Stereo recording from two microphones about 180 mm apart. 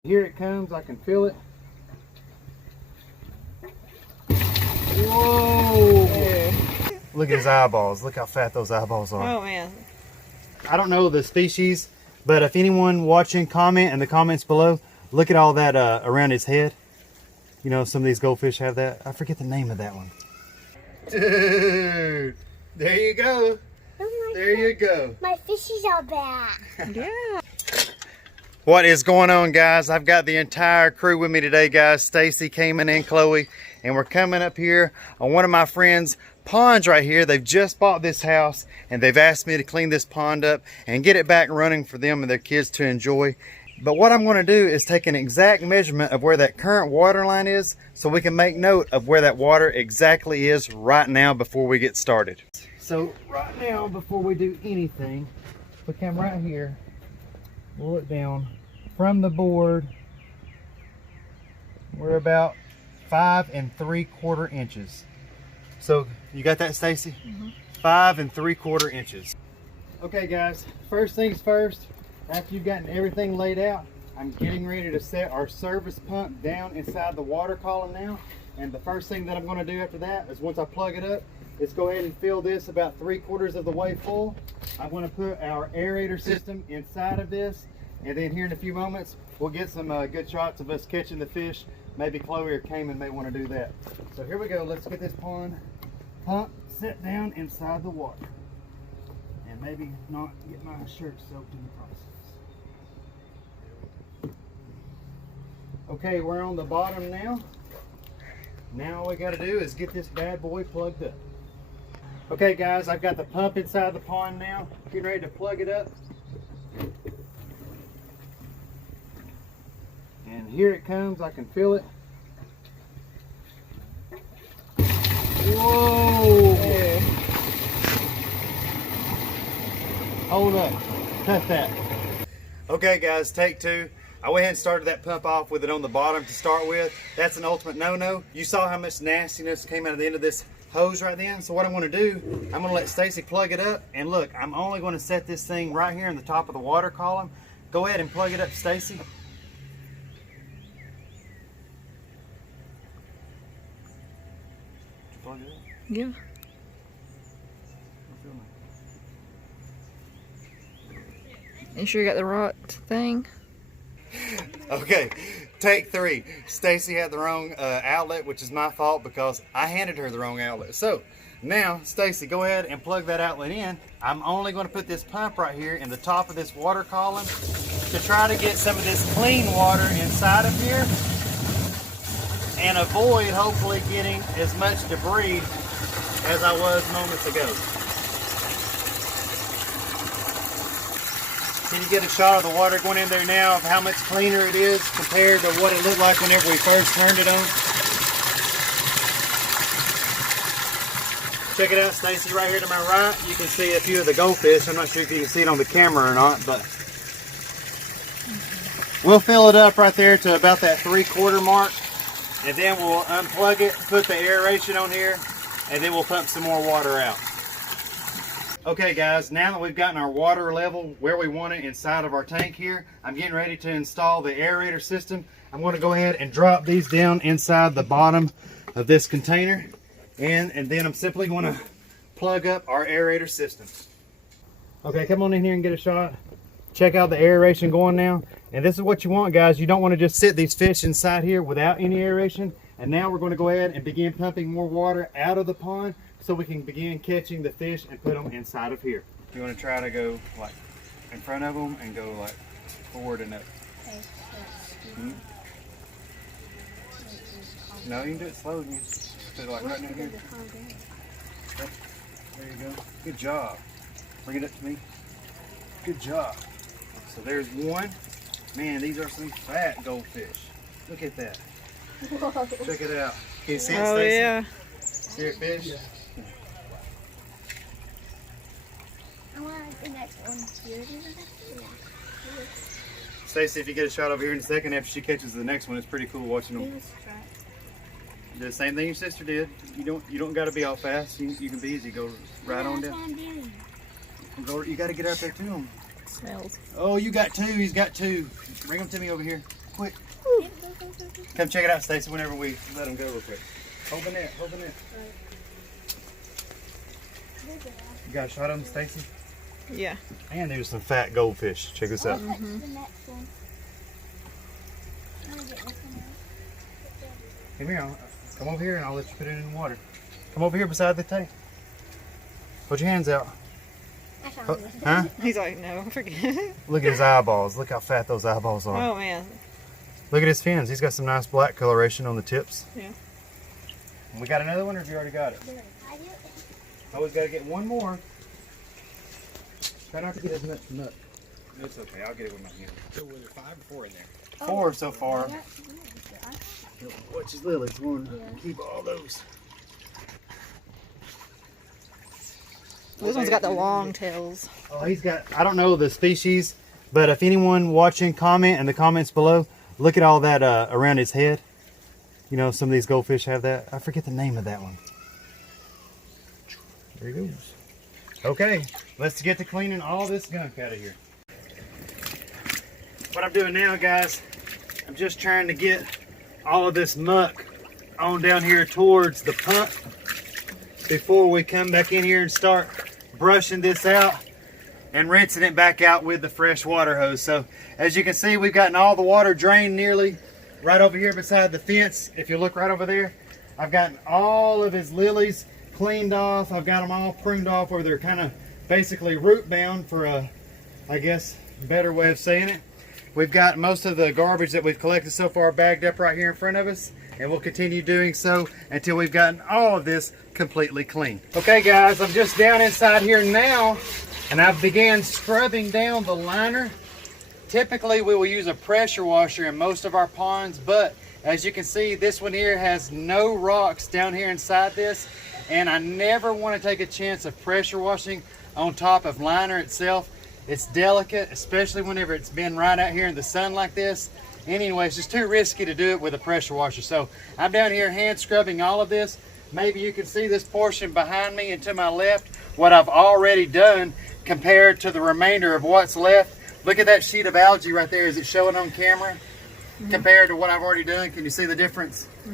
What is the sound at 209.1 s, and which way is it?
Speech, 30° left (ahead or behind).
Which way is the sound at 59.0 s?
15° left (ahead or behind).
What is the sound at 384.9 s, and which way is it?
Speech, 5° right (ahead or behind).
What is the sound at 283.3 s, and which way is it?
Speech, centre (ahead or behind).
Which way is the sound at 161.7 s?
15° right (ahead or behind).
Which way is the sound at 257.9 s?
Centre (ahead or behind).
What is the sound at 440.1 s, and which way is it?
Speech, centre (ahead or behind).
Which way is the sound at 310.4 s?
Centre (ahead or behind).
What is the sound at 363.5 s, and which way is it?
Speech, 10° left (ahead or behind).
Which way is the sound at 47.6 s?
10° left (ahead or behind).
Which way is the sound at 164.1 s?
5° right (ahead or behind).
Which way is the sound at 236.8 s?
25° left (ahead or behind).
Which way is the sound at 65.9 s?
5° left (ahead or behind).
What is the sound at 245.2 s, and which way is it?
Speech, 5° right (ahead or behind).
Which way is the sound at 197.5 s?
Centre (ahead or behind).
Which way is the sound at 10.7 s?
20° left (ahead or behind).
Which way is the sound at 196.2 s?
Centre (ahead or behind).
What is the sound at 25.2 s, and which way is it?
A child's voice, 15° right (ahead or behind).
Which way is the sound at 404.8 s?
45° right (ahead or behind).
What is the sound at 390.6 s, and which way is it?
A man's voice, 65° right (ahead or behind).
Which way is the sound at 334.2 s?
10° right (ahead or behind).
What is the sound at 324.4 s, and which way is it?
Speech, centre (ahead or behind).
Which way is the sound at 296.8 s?
35° right (ahead or behind).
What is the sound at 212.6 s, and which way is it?
Speech, 10° right (ahead or behind).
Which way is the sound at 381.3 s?
40° right (ahead or behind).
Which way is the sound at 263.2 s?
Centre (ahead or behind).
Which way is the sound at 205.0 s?
15° left (ahead or behind).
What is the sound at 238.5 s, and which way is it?
Speech, 10° right (ahead or behind).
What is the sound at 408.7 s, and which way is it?
Speech, centre (ahead or behind).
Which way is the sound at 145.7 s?
15° right (ahead or behind).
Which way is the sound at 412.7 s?
Centre (ahead or behind).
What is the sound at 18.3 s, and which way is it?
Speech, 25° left (ahead or behind).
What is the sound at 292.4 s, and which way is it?
Speech, 5° right (ahead or behind).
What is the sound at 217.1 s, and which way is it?
Sewing machine, 15° left (ahead or behind).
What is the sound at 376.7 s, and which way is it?
Speech, 10° right (ahead or behind).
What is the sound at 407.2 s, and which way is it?
Speech, 85° right.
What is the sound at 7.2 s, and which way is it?
Speech, 5° left (ahead or behind).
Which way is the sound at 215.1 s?
15° left (ahead or behind).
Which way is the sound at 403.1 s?
15° right (ahead or behind).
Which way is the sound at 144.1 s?
45° right (ahead or behind).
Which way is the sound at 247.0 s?
35° left (ahead or behind).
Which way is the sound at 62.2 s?
5° left (ahead or behind).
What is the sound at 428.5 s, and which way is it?
Speech, centre (ahead or behind).